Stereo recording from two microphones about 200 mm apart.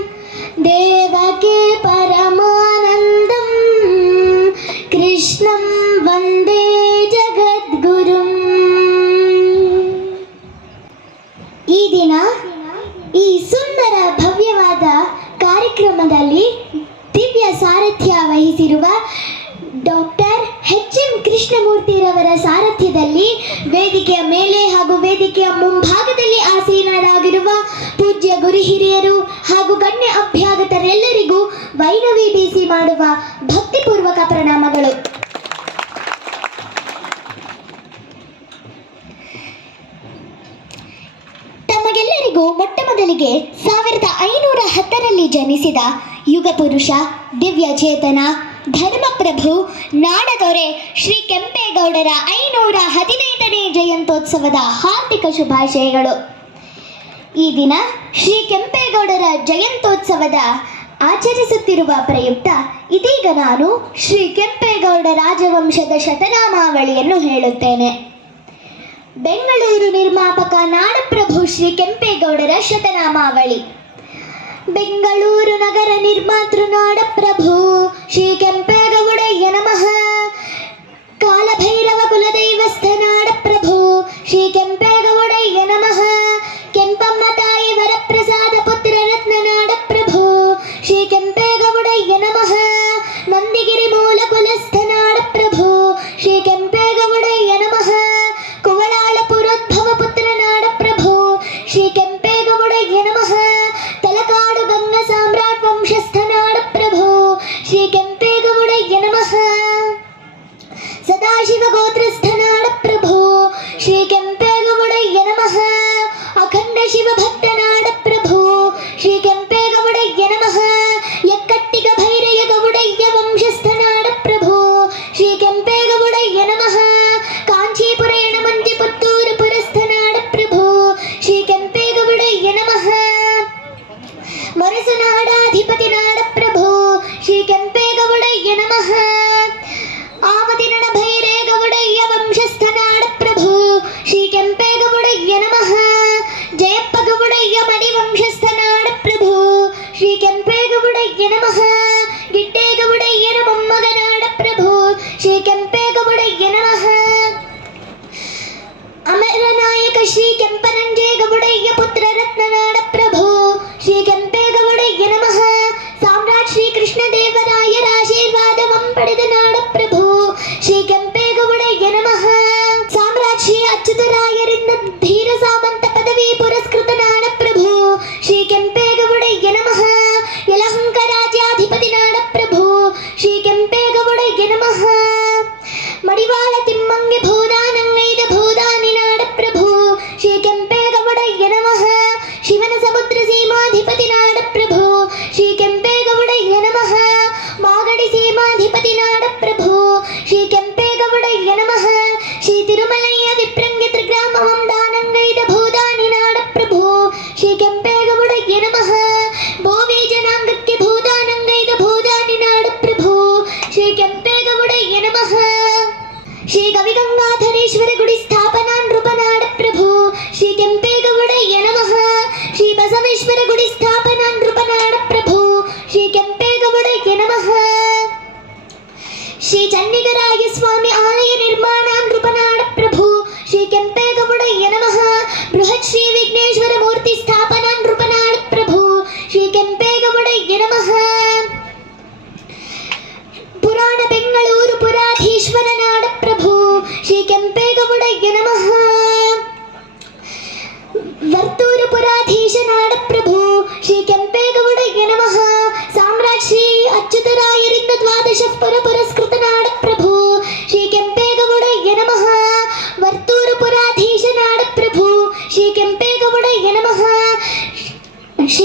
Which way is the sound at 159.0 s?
50° right (ahead or behind).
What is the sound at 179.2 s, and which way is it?
Child singing, 50° right (ahead or behind).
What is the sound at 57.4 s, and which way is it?
A child's voice, 5° right (ahead or behind).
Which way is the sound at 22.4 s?
50° right (ahead or behind).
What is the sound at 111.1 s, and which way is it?
Child singing, 50° right (ahead or behind).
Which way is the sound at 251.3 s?
50° right (ahead or behind).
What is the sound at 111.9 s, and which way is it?
Child singing, 50° right (ahead or behind).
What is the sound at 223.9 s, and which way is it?
Child singing, 50° right (ahead or behind).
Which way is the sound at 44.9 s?
40° left (ahead or behind).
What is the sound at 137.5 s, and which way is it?
Child singing, 45° right (ahead or behind).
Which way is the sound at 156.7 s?
50° right (ahead or behind).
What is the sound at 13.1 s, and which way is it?
Child singing, 50° right (ahead or behind).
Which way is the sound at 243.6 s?
50° right (ahead or behind).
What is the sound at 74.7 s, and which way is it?
Child singing, 45° right (ahead or behind).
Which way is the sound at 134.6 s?
45° right (ahead or behind).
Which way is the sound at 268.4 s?
50° right (ahead or behind).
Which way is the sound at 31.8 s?
50° right (ahead or behind).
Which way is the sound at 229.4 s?
50° right (ahead or behind).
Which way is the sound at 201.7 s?
50° right (ahead or behind).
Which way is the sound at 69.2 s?
40° right (ahead or behind).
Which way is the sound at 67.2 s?
40° right (ahead or behind).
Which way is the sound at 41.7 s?
50° left (ahead or behind).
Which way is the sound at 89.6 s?
50° right (ahead or behind).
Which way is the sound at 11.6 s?
50° right (ahead or behind).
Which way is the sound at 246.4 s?
50° right (ahead or behind).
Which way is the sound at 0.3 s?
50° right (ahead or behind).